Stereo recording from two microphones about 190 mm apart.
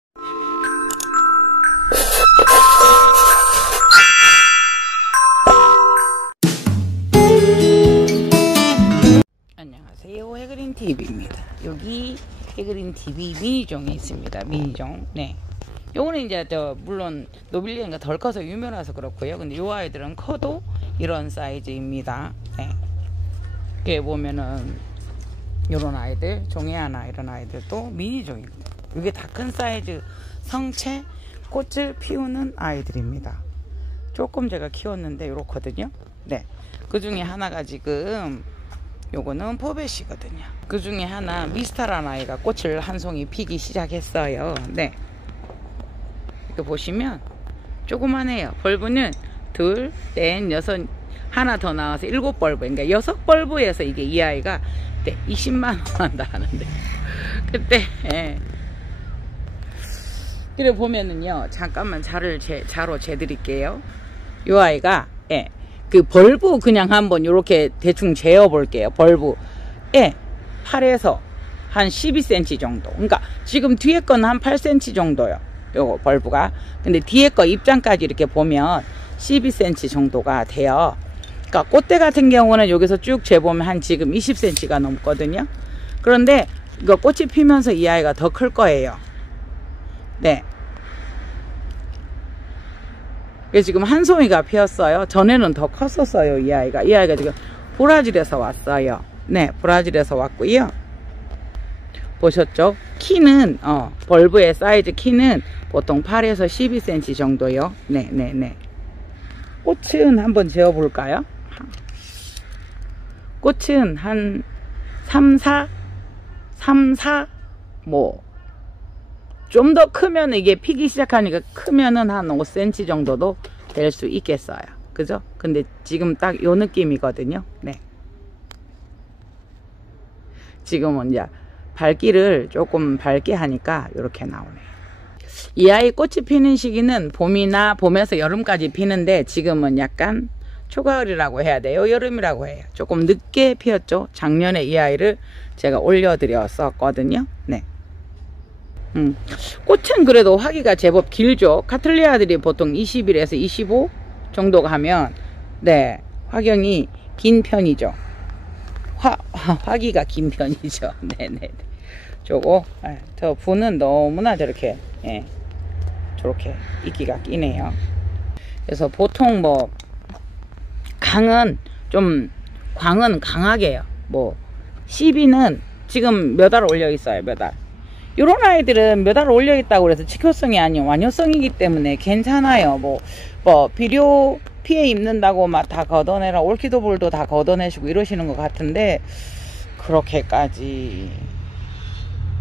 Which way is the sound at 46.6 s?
Centre (ahead or behind).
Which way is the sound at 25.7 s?
15° left (ahead or behind).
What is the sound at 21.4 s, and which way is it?
Speech, 5° left (ahead or behind).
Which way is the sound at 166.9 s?
Centre (ahead or behind).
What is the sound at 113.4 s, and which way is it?
A woman's voice, 5° right (ahead or behind).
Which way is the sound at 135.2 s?
Centre (ahead or behind).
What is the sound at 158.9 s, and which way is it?
Speech, centre (ahead or behind).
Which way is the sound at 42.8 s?
Centre (ahead or behind).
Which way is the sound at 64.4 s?
Centre (ahead or behind).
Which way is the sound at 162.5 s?
5° right (ahead or behind).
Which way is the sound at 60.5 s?
25° right (ahead or behind).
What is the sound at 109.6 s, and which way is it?
Speech, 10° right (ahead or behind).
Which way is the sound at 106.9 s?
5° left (ahead or behind).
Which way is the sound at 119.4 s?
5° right (ahead or behind).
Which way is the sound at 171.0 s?
5° left (ahead or behind).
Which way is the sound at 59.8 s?
15° right (ahead or behind).